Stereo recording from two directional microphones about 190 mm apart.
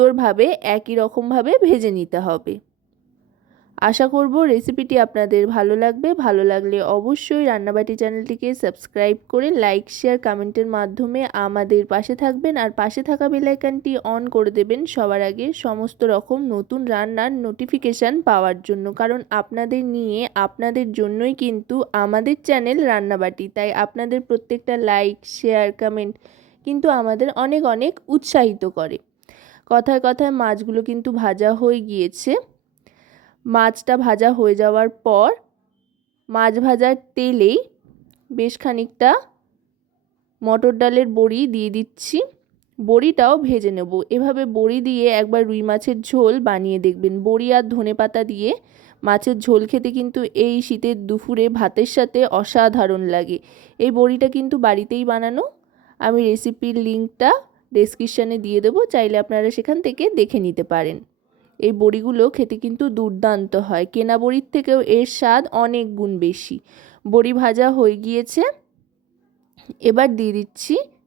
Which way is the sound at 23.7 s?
40° right (ahead or behind).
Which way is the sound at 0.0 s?
45° right (ahead or behind).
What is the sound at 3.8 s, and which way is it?
Speech, 45° right (ahead or behind).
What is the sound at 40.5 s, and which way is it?
Speech, 40° right (ahead or behind).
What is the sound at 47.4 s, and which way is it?
A woman's voice, 45° right (ahead or behind).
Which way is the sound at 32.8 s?
45° right (ahead or behind).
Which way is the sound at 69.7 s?
40° right (ahead or behind).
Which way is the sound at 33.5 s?
45° right (ahead or behind).